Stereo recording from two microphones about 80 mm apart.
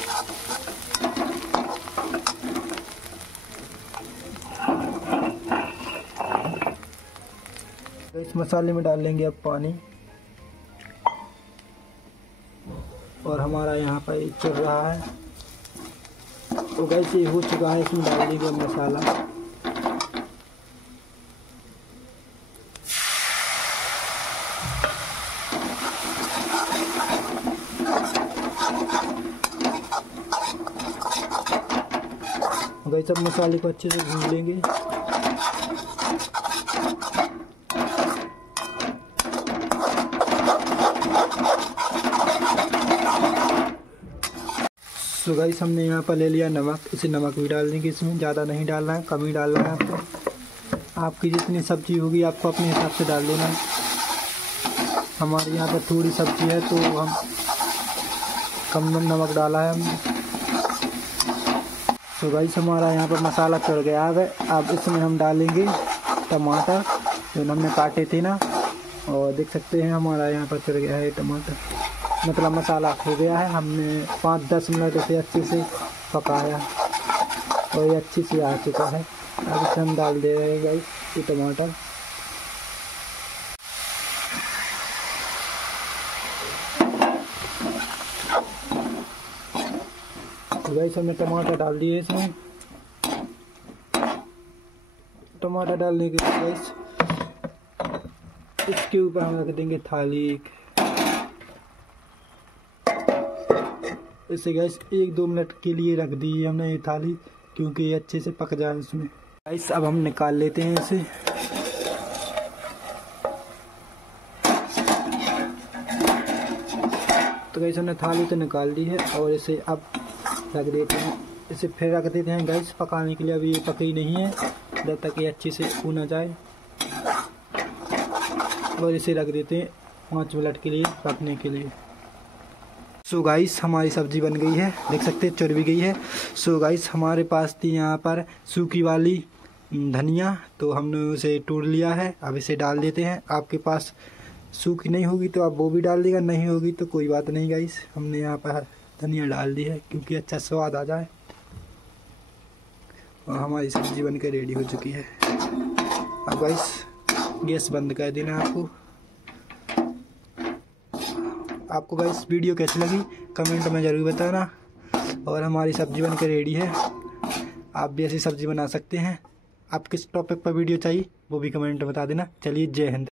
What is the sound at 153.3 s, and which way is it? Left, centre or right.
Speech, left.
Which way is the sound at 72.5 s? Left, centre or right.
Right.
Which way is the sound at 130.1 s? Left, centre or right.
Right.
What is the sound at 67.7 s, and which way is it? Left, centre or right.
Speech, right.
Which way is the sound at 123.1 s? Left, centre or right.
Right.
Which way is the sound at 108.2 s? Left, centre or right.
Right.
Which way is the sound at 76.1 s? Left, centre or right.
Right.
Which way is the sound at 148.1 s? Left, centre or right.
Left.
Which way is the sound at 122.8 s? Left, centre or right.
Right.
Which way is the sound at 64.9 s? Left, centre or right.
Right.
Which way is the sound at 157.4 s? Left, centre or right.
Left.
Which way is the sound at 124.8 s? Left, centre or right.
Right.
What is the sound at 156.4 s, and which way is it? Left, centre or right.
Speech, left.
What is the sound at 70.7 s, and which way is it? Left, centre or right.
Stir, right.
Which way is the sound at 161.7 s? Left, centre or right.
Left.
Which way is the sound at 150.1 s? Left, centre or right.
Left.